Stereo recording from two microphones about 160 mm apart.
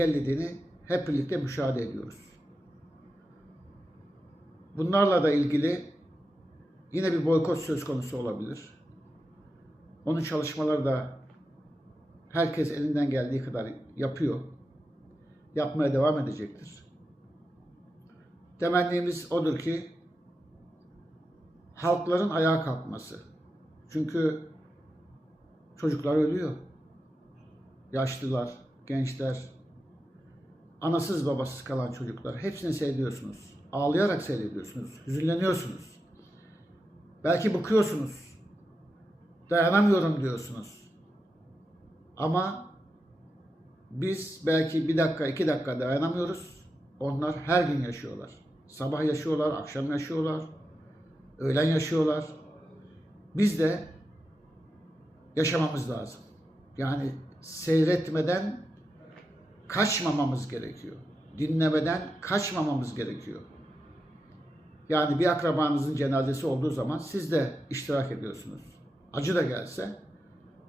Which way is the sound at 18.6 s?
20° left (ahead or behind).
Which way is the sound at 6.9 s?
20° left (ahead or behind).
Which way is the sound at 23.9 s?
20° left (ahead or behind).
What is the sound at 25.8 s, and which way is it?
Speech, 20° left (ahead or behind).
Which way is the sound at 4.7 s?
15° left (ahead or behind).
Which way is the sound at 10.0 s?
20° left (ahead or behind).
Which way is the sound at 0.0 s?
15° left (ahead or behind).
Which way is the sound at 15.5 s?
20° left (ahead or behind).